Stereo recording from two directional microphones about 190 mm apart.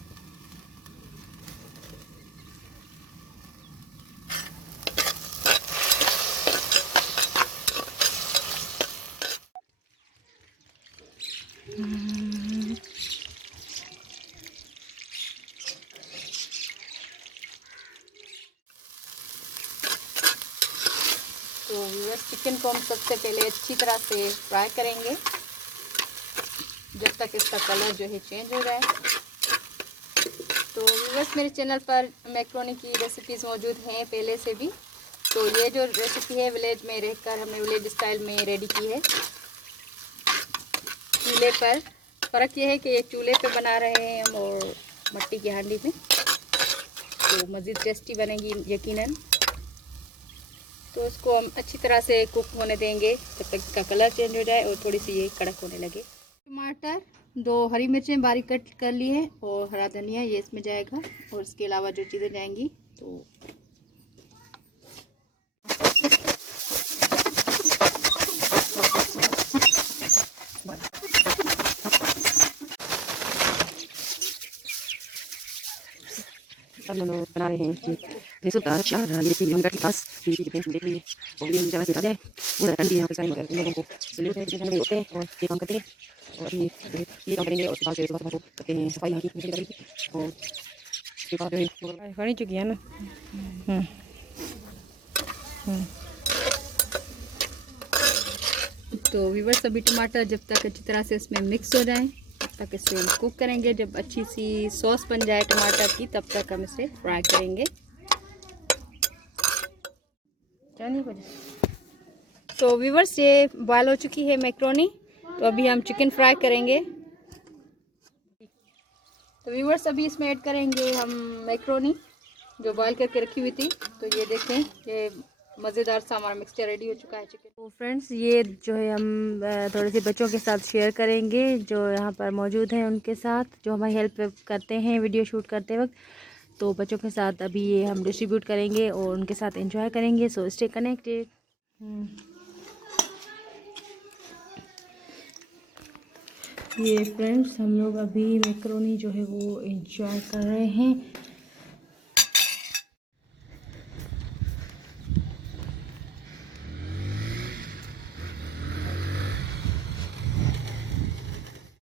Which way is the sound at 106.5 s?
45° right (ahead or behind).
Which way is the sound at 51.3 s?
55° left (ahead or behind).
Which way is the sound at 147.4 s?
10° right (ahead or behind).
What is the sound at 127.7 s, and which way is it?
Speech, 10° left (ahead or behind).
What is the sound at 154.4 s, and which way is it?
Horse, 15° left (ahead or behind).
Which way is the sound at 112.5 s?
25° left (ahead or behind).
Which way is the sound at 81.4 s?
Centre (ahead or behind).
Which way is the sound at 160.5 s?
65° right (ahead or behind).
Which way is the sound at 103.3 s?
55° right (ahead or behind).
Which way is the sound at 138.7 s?
Centre (ahead or behind).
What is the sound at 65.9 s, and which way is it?
Rodents, 10° left (ahead or behind).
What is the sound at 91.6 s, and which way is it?
Speech, 10° right (ahead or behind).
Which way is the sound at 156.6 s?
60° right (ahead or behind).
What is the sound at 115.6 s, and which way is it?
Speech, 30° left (ahead or behind).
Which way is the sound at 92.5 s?
5° right (ahead or behind).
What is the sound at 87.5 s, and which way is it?
Speech, centre (ahead or behind).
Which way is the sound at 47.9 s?
50° left (ahead or behind).